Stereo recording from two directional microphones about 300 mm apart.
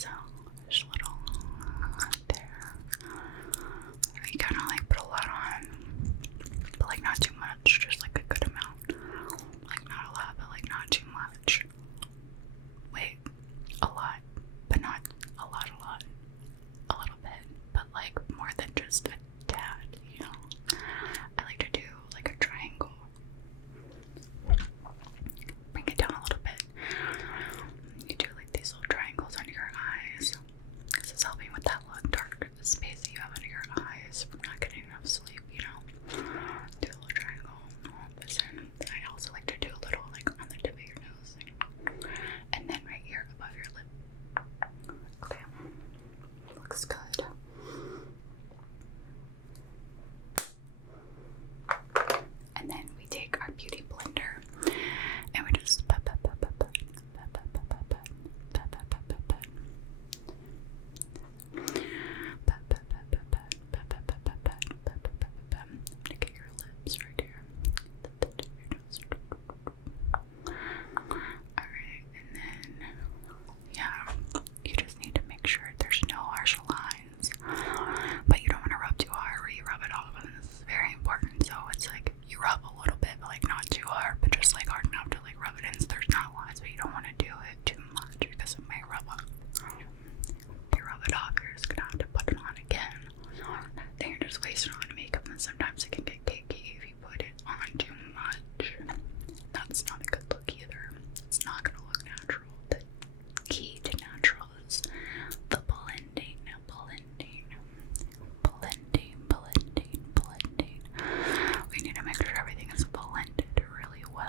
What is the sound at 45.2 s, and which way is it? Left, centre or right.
Whispering, centre.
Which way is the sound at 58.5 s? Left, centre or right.
Right.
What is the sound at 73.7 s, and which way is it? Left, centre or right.
Chewing, right.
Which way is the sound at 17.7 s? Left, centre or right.
Right.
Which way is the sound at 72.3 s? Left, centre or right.
Left.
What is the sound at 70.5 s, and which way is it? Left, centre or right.
Whispering, left.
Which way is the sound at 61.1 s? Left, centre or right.
Left.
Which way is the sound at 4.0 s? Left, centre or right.
Right.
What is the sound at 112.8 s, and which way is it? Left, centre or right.
Whispering, right.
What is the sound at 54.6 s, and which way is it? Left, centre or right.
Whispering, right.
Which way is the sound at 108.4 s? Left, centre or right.
Right.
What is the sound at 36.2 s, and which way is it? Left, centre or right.
Drip, left.